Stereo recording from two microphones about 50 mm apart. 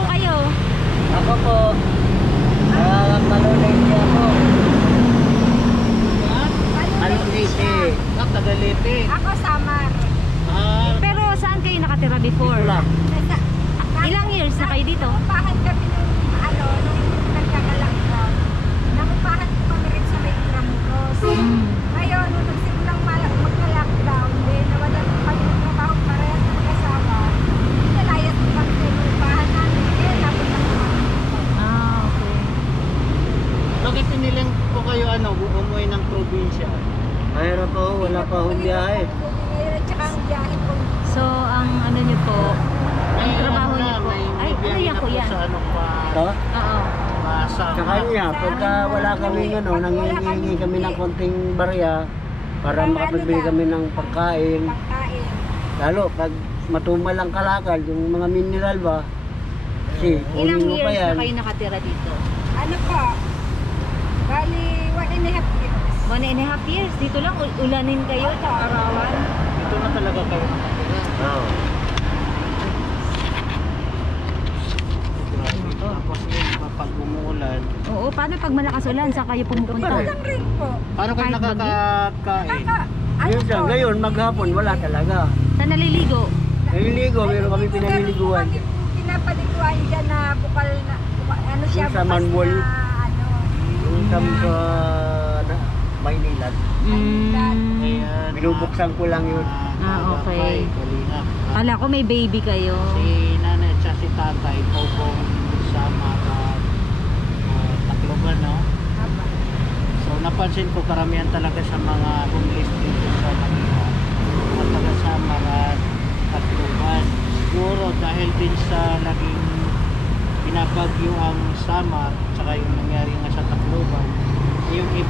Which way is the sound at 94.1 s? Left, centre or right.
Right.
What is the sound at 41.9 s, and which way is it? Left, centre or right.
Vehicle, right.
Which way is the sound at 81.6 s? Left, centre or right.
Centre.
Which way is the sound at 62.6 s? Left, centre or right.
Right.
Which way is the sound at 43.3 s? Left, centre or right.
Right.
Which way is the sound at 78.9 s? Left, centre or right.
Right.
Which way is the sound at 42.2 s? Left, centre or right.
Right.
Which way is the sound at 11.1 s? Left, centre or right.
Right.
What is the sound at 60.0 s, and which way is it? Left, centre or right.
Speech, centre.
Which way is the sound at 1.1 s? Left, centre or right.
Right.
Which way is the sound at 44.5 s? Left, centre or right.
Right.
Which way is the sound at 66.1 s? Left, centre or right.
Right.